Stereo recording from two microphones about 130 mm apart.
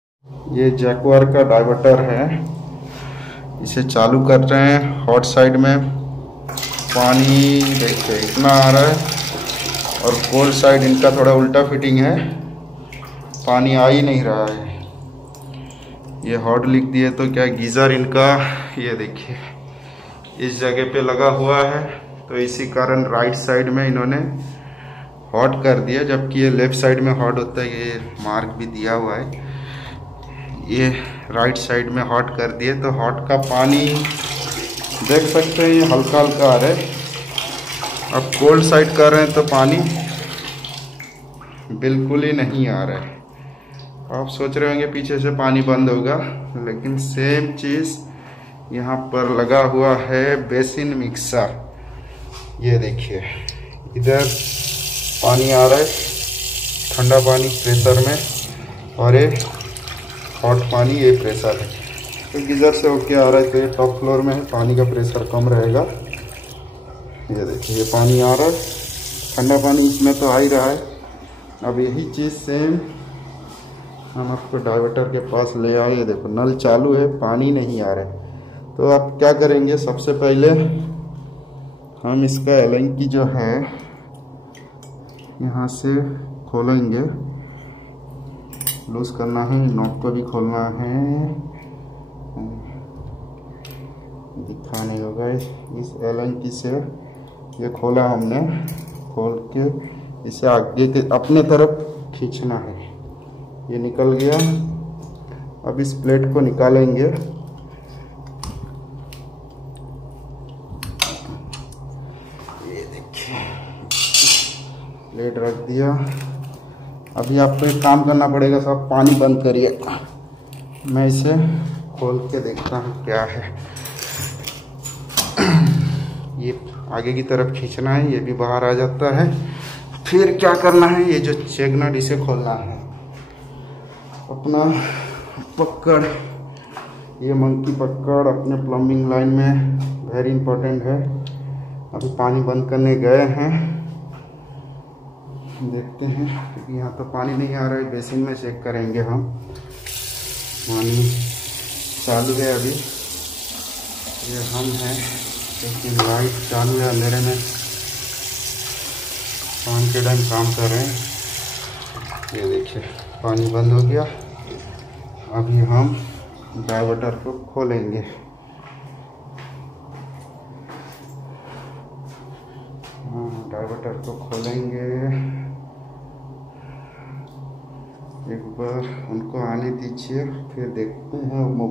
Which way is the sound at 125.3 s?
5° right (ahead or behind).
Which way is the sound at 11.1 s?
5° left (ahead or behind).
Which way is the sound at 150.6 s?
5° left (ahead or behind).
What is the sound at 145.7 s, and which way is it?
Speech, 45° left (ahead or behind).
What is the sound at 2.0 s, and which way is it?
Speech, 5° left (ahead or behind).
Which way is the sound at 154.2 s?
Centre (ahead or behind).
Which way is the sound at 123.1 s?
10° right (ahead or behind).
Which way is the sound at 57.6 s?
25° left (ahead or behind).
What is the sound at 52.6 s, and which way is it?
Speech, 5° left (ahead or behind).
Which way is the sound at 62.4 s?
20° left (ahead or behind).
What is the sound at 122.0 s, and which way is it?
Speech, 20° left (ahead or behind).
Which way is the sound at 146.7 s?
25° left (ahead or behind).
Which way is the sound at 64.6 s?
35° left (ahead or behind).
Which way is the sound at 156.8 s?
25° left (ahead or behind).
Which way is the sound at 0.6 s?
10° left (ahead or behind).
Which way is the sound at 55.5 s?
Centre (ahead or behind).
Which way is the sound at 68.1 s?
25° left (ahead or behind).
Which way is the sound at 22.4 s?
20° right (ahead or behind).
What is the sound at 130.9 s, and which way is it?
A man's voice, 5° right (ahead or behind).